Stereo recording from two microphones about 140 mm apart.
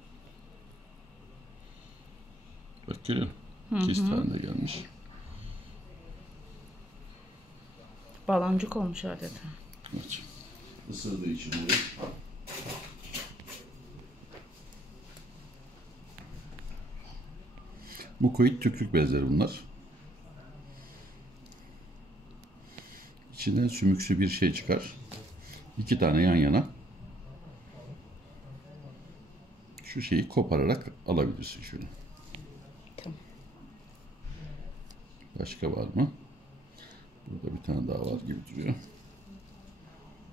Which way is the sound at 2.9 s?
45° right (ahead or behind).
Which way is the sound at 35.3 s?
90° right.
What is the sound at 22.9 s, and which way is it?
Speech, 90° right.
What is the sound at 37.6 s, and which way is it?
Speech, 90° right.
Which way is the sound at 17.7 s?
90° right.